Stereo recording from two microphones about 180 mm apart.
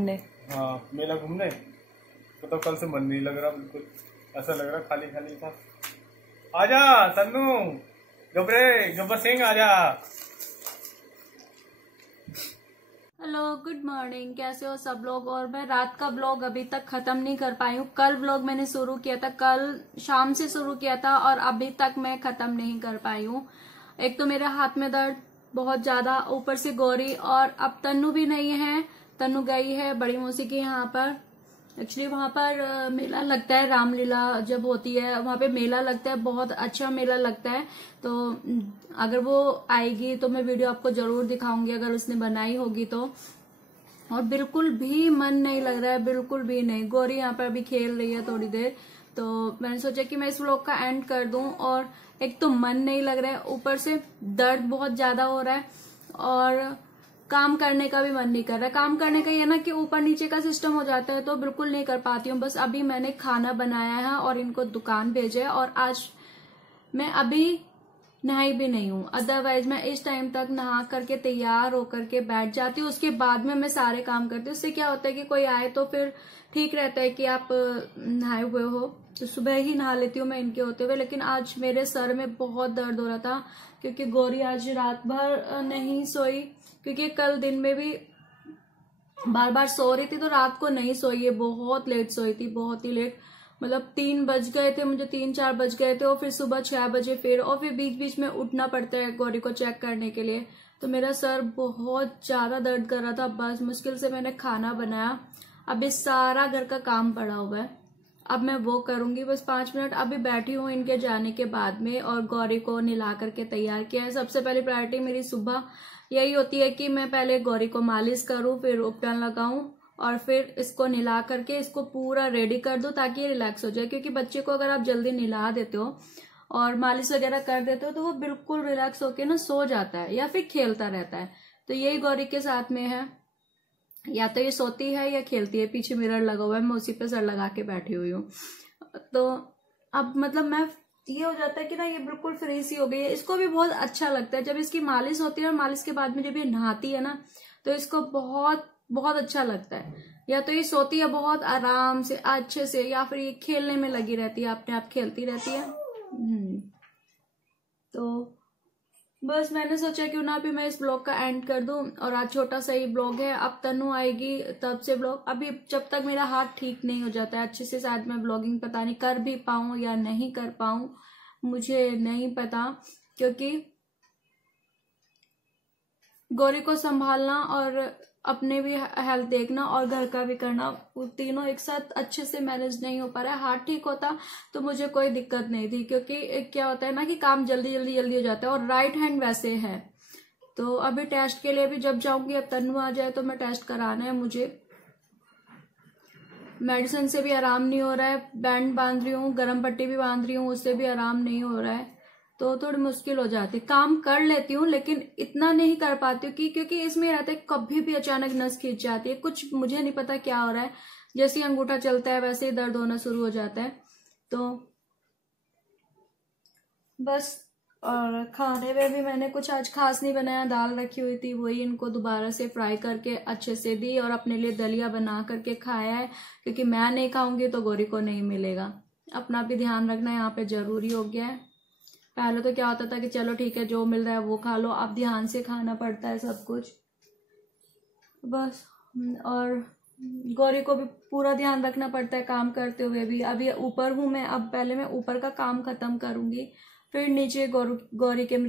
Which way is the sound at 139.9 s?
15° left (ahead or behind).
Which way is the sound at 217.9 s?
20° left (ahead or behind).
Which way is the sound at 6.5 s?
15° left (ahead or behind).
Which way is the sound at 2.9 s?
15° left (ahead or behind).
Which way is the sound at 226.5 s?
20° left (ahead or behind).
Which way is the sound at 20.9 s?
5° left (ahead or behind).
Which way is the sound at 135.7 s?
20° left (ahead or behind).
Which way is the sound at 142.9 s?
10° left (ahead or behind).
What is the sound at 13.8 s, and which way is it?
A woman's voice, 15° left (ahead or behind).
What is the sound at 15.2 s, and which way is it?
A woman's voice, 20° left (ahead or behind).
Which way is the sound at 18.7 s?
Centre (ahead or behind).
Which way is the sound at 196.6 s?
20° left (ahead or behind).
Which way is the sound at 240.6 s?
20° left (ahead or behind).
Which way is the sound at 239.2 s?
10° left (ahead or behind).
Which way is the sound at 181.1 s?
25° left (ahead or behind).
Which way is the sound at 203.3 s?
20° left (ahead or behind).